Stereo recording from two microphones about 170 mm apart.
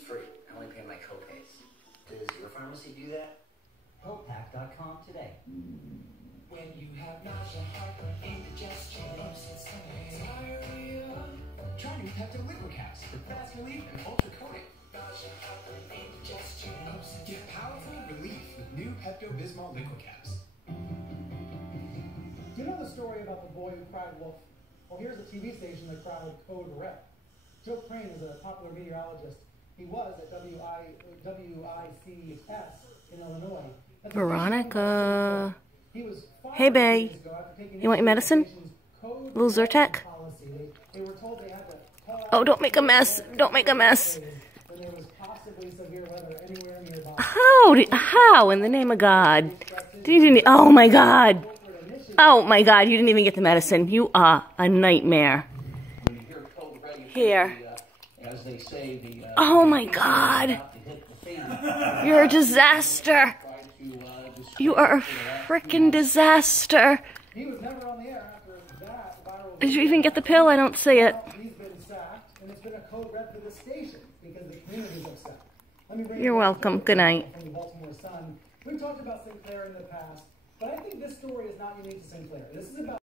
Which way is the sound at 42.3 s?
10° left (ahead or behind).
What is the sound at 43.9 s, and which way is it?
A woman's voice, centre (ahead or behind).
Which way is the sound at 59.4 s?
10° left (ahead or behind).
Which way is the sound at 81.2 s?
35° left (ahead or behind).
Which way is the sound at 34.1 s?
5° left (ahead or behind).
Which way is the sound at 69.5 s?
10° left (ahead or behind).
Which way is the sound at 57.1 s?
10° left (ahead or behind).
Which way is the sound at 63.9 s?
30° left (ahead or behind).